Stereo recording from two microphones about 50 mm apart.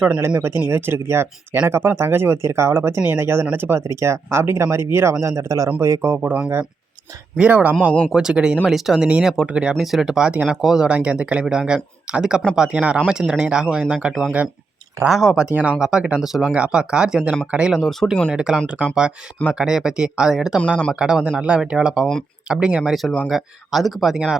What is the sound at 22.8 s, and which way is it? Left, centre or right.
Speech, centre.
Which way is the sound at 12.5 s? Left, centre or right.
Right.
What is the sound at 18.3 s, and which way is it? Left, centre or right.
Speech, centre.